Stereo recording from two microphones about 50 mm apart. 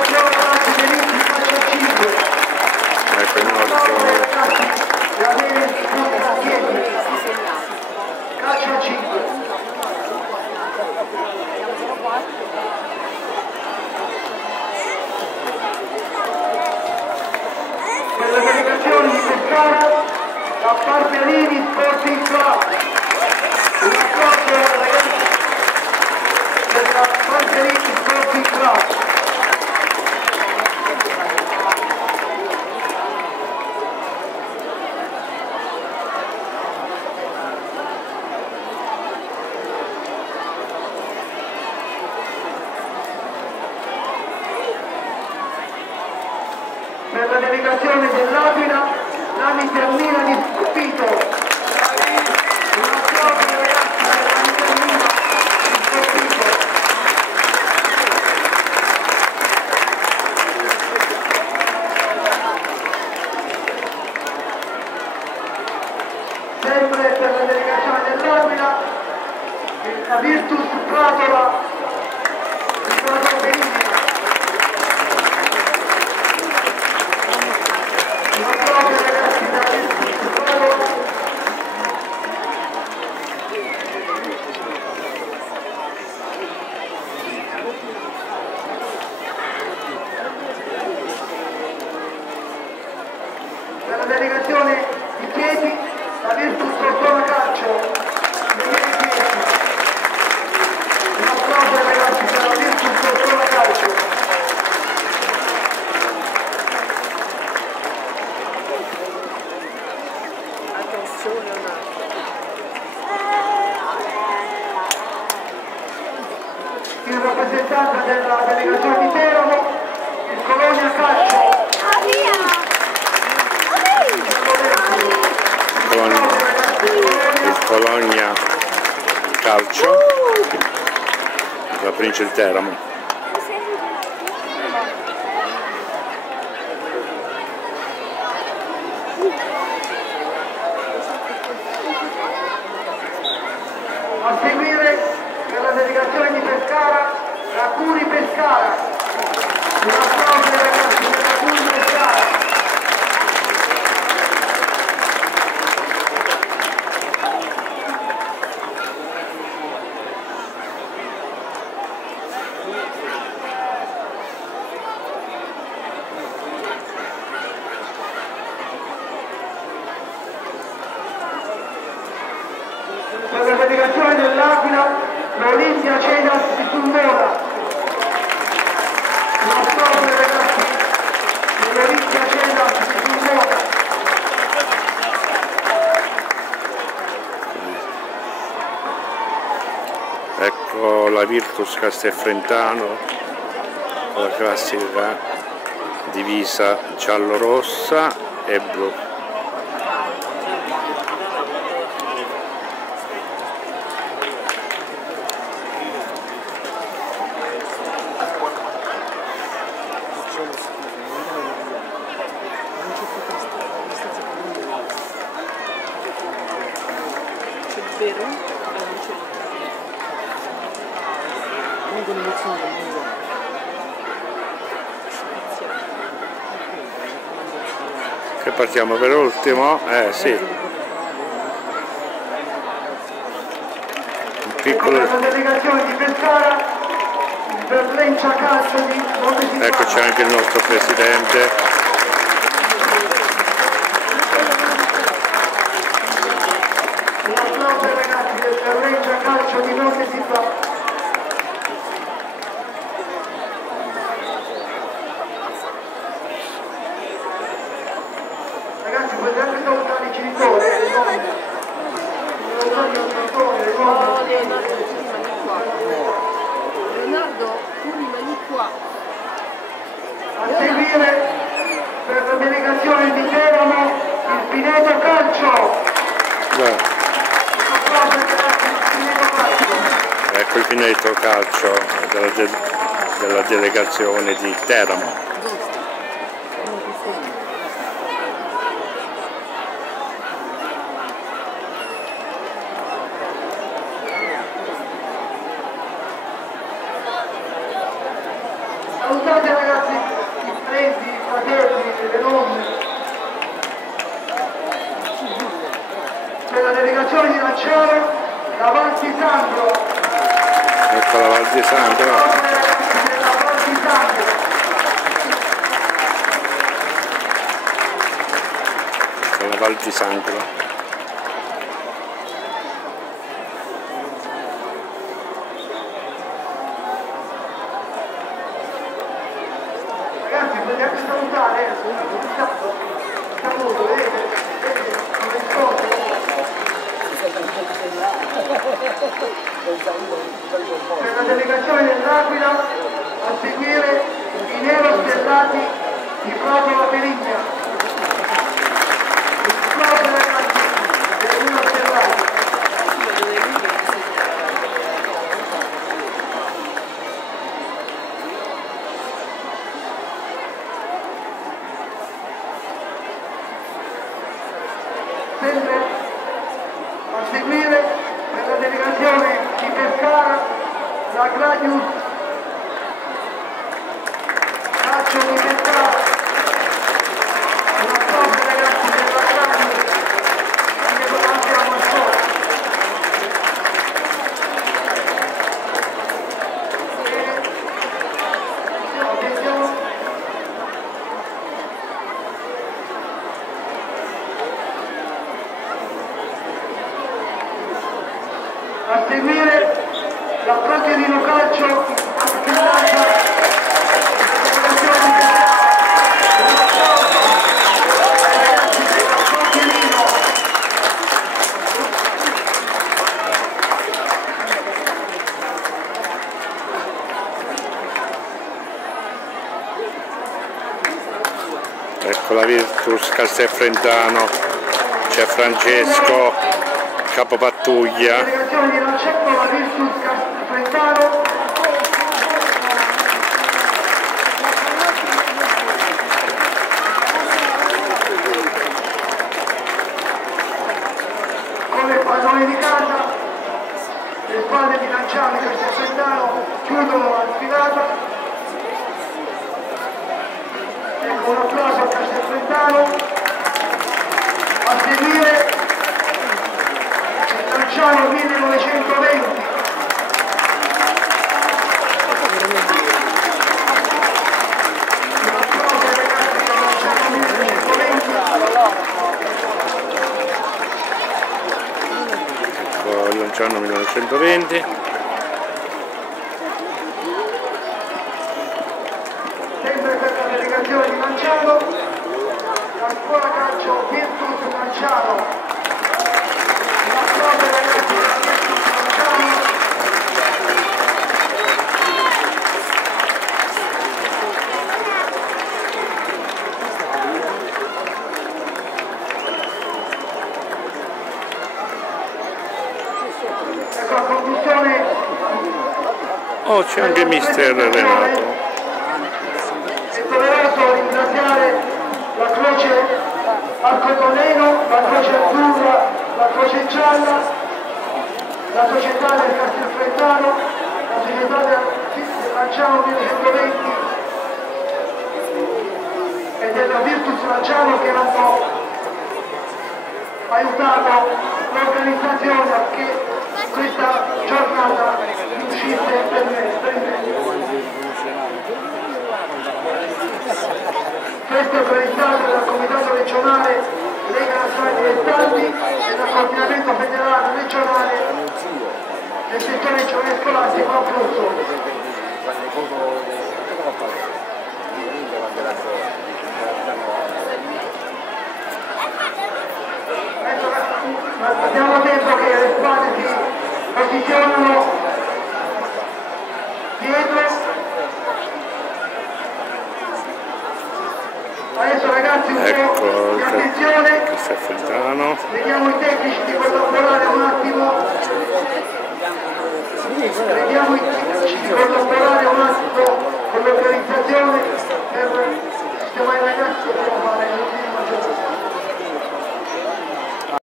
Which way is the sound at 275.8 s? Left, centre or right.
Right.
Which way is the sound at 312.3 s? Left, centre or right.
Right.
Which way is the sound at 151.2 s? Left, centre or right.
Right.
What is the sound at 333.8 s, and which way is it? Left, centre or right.
Run, right.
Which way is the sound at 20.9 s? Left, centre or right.
Right.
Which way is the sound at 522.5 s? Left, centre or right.
Left.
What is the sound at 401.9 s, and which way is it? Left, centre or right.
Applause, right.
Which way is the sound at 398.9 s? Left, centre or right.
Right.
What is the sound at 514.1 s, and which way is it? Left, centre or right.
Speech, left.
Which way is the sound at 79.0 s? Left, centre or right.
Right.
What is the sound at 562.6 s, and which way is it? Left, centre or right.
A woman's voice, right.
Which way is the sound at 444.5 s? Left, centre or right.
Right.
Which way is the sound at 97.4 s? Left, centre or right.
Right.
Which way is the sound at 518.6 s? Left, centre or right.
Left.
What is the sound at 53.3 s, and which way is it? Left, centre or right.
Applause, right.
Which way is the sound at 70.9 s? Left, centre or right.
Centre.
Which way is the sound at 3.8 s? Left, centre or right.
Right.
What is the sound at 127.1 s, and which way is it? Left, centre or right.
Applause, right.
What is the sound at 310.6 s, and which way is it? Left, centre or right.
Applause, right.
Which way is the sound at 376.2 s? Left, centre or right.
Right.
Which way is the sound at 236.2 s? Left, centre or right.
Right.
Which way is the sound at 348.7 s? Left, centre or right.
Right.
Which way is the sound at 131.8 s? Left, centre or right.
Centre.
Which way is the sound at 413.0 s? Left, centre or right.
Right.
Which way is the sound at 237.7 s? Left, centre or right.
Right.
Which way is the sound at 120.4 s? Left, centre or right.
Right.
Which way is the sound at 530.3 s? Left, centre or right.
Right.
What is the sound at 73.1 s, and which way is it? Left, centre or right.
Applause, right.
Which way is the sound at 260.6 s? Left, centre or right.
Left.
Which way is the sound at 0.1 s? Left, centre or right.
Right.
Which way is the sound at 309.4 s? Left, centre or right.
Right.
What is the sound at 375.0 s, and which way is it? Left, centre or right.
Music, right.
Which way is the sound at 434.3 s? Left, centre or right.
Right.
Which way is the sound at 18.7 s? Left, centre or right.
Right.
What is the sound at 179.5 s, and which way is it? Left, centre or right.
Applause, right.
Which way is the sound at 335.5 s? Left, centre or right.
Right.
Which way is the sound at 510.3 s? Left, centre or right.
Centre.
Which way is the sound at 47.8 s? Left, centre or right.
Right.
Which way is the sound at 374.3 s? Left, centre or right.
Right.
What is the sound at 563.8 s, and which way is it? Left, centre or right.
Speech, centre.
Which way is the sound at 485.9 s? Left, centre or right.
Right.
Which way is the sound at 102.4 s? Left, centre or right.
Right.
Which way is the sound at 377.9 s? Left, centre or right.
Right.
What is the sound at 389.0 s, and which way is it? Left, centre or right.
Chatter, right.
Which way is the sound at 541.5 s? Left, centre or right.
Centre.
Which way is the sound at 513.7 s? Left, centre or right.
Centre.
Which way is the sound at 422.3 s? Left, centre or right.
Centre.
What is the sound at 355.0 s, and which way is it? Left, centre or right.
Run, right.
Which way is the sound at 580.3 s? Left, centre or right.
Right.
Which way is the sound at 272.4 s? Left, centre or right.
Right.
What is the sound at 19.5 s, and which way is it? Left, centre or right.
Run, right.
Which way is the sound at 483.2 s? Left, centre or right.
Right.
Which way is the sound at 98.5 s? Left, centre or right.
Right.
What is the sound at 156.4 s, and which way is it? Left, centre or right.
Applause, right.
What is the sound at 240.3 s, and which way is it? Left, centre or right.
A man's voice, right.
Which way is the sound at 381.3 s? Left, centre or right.
Right.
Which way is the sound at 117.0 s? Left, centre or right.
Right.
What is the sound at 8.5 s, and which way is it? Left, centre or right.
Chatter, right.